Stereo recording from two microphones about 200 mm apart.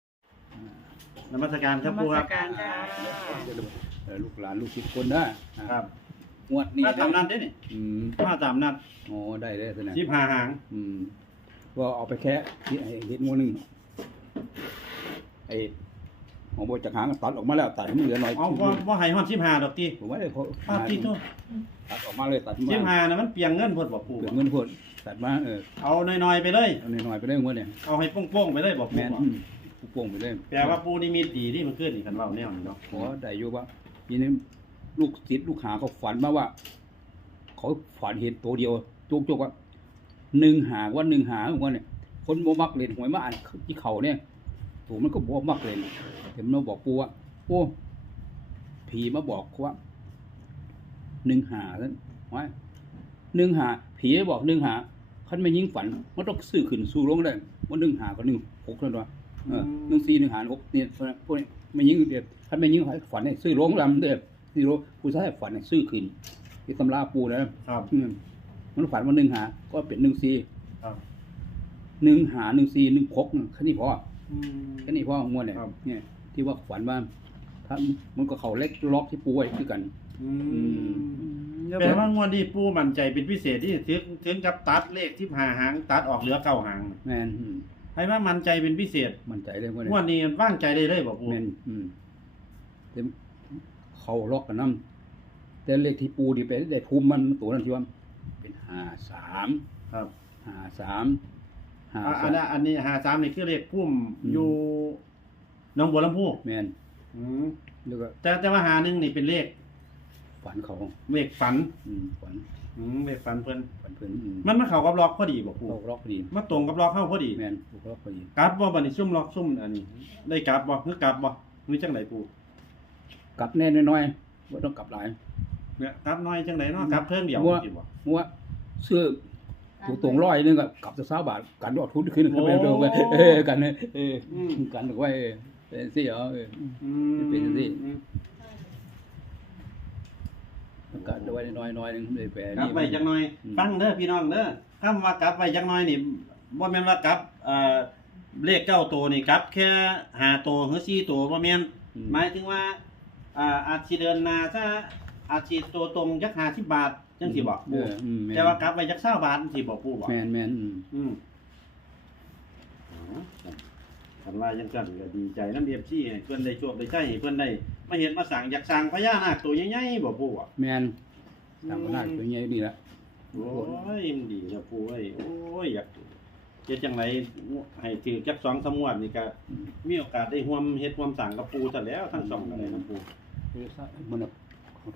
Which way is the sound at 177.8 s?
35° left (ahead or behind).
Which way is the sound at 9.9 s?
40° left (ahead or behind).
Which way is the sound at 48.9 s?
15° right (ahead or behind).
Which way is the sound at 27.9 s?
40° left (ahead or behind).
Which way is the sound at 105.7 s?
40° left (ahead or behind).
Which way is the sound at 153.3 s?
45° left (ahead or behind).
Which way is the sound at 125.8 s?
40° left (ahead or behind).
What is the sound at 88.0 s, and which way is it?
A man's voice, 40° left (ahead or behind).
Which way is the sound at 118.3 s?
40° left (ahead or behind).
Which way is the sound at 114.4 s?
40° left (ahead or behind).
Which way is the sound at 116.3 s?
40° left (ahead or behind).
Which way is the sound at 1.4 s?
40° left (ahead or behind).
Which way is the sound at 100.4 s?
15° right (ahead or behind).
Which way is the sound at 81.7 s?
40° left (ahead or behind).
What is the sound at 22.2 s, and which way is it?
Speech, 15° right (ahead or behind).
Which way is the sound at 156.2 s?
40° left (ahead or behind).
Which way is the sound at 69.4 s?
20° right (ahead or behind).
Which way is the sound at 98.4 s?
15° right (ahead or behind).